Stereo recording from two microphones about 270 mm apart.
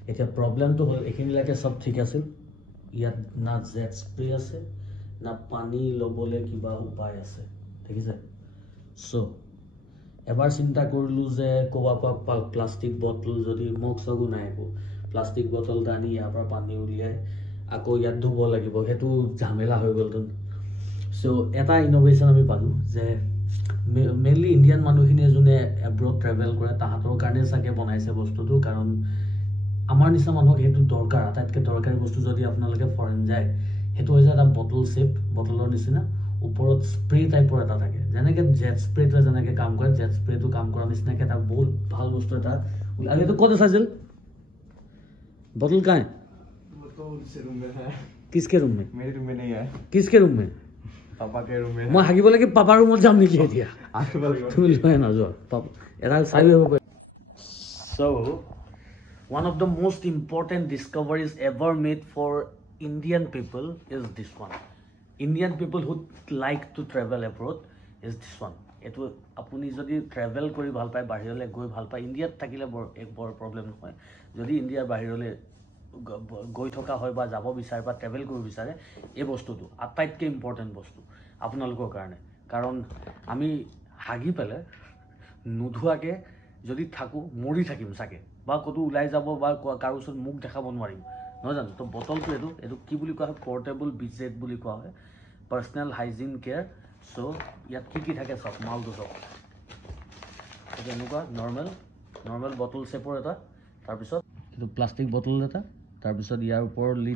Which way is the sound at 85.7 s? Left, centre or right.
Centre.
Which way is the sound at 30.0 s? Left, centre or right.
Centre.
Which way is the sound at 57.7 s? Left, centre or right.
Centre.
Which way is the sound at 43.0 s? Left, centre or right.
Right.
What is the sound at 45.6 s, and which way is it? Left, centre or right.
A man's voice, centre.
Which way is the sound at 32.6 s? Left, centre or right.
Centre.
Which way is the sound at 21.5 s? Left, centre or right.
Right.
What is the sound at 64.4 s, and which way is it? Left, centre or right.
A man's voice, centre.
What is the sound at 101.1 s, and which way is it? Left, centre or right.
Speech, centre.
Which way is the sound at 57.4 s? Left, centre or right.
Left.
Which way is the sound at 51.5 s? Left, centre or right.
Centre.